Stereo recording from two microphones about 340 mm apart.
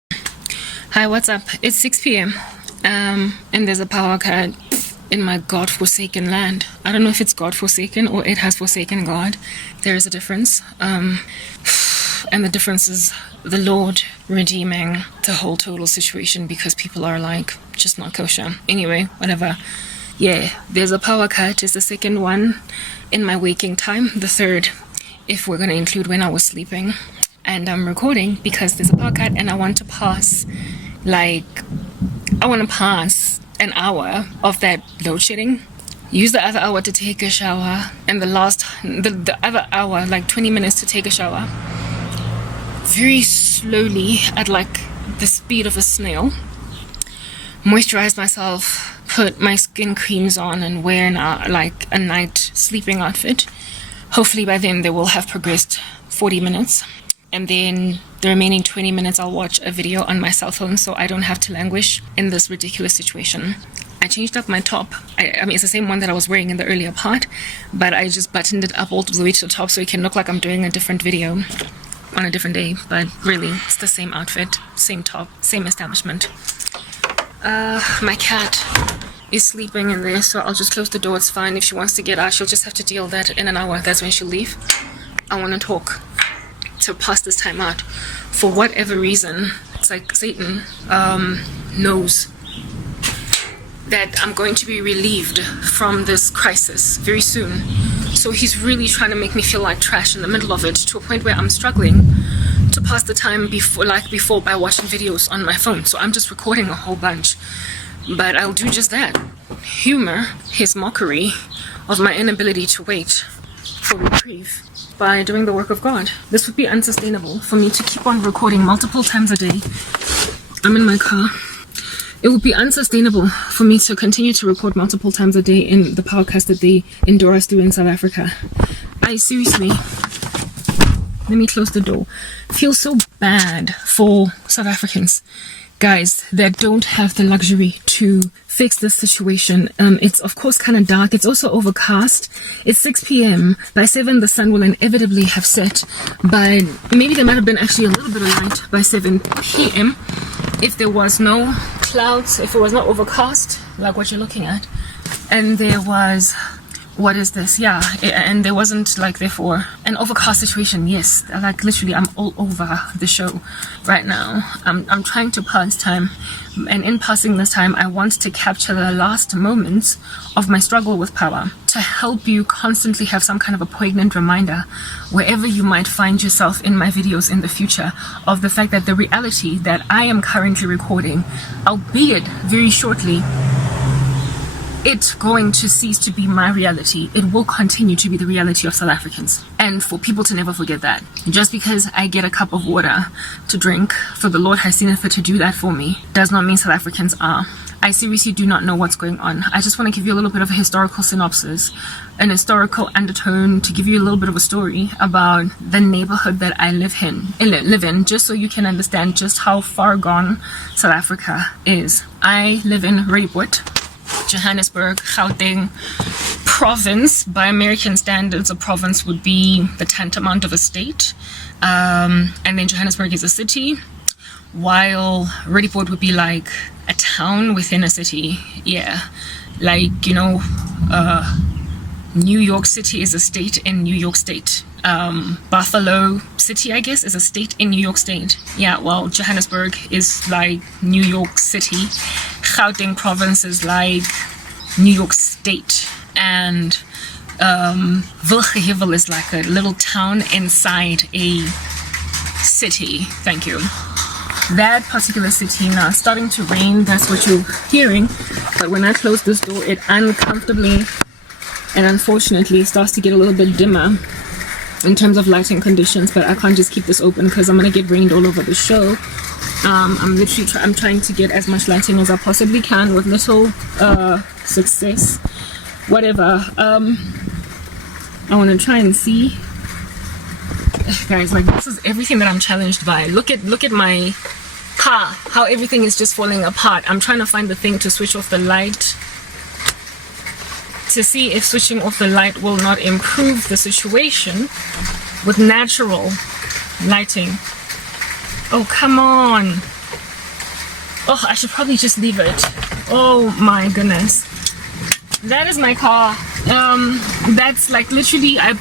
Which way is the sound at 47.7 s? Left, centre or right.
Centre.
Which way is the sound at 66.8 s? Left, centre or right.
Centre.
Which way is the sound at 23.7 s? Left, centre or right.
Centre.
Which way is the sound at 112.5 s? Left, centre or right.
Centre.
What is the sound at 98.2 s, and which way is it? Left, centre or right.
Speech, centre.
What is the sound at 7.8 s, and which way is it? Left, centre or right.
Speech, right.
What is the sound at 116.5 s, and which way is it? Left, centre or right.
A woman's voice, left.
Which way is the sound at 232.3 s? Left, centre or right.
Centre.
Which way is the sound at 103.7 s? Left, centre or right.
Centre.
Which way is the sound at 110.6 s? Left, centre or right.
Right.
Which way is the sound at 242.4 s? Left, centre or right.
Centre.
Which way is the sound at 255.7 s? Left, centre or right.
Centre.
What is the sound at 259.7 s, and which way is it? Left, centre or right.
Speech, centre.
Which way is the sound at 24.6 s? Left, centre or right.
Centre.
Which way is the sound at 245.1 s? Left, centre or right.
Centre.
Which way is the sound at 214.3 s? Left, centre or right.
Centre.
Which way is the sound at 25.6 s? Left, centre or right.
Centre.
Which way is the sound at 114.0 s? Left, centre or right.
Right.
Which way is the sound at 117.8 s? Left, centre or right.
Centre.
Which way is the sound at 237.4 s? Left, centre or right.
Centre.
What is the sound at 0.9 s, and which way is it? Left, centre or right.
Speech, centre.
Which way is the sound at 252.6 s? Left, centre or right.
Centre.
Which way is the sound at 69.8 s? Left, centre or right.
Centre.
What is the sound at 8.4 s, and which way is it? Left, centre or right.
Speech, centre.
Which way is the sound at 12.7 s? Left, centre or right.
Centre.